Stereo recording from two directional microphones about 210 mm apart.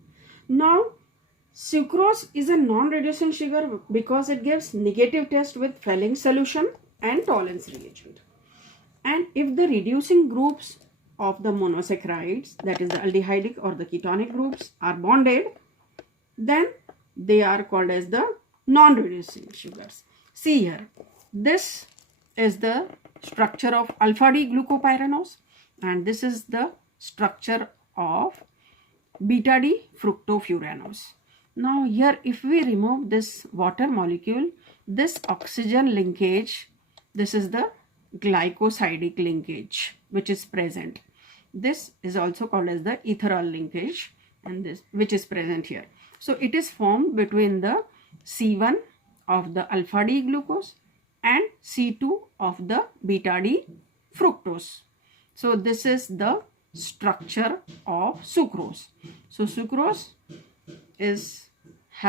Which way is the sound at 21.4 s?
40° right (ahead or behind).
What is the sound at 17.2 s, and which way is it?
A woman's voice, 40° right (ahead or behind).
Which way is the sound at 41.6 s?
40° right (ahead or behind).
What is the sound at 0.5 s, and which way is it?
Speech, 35° right (ahead or behind).